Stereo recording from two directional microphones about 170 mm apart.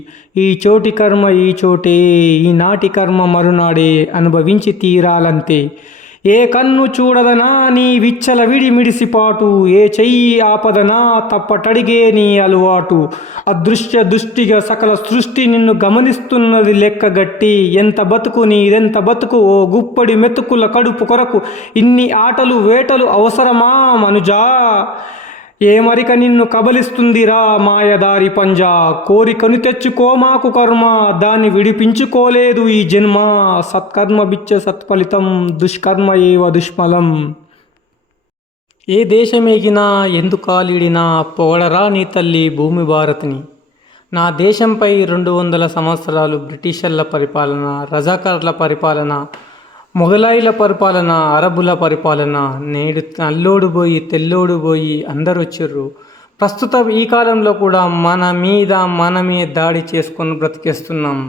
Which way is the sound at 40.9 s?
30° left (ahead or behind).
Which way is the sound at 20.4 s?
40° left (ahead or behind).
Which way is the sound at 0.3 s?
45° left (ahead or behind).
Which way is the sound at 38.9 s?
35° left (ahead or behind).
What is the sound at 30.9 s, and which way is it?
A man's voice, 45° left (ahead or behind).